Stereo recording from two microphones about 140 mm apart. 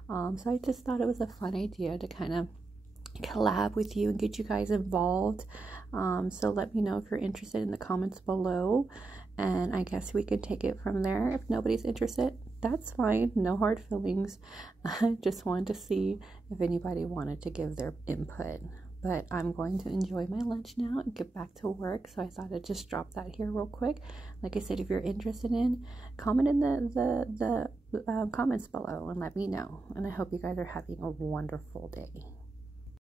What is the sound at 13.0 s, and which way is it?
A woman's voice, 15° right (ahead or behind).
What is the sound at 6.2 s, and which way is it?
A woman's voice, 5° right (ahead or behind).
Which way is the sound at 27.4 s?
15° left (ahead or behind).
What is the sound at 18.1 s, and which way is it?
Speech, 20° left (ahead or behind).